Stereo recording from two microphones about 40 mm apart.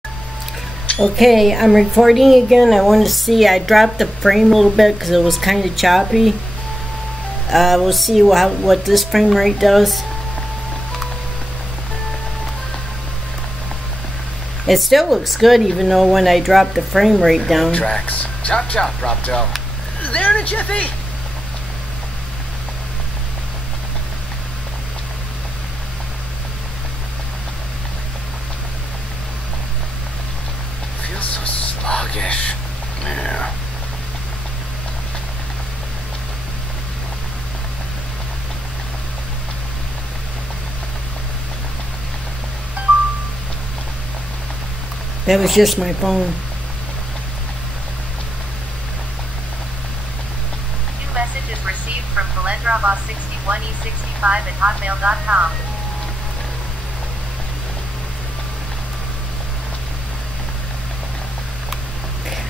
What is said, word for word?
Okay, I'm recording again. I want to see, I dropped the frame a little bit because it was kind of choppy. Uh, we'll see how, what this frame rate does. It still looks good even though when I dropped the frame rate down. Tracks. Chop chop, Robto. There in a jiffy. Feels so sluggish. Yeah. That was just my phone. New message is received from Valendraboss sixty-one E sixty-five at hotmail dot com.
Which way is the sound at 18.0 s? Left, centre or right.
Left.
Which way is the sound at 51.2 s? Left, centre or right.
Right.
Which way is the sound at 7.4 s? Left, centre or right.
Centre.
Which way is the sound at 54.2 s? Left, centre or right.
Right.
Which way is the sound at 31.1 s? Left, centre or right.
Left.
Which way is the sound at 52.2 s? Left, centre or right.
Right.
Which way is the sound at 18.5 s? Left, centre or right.
Left.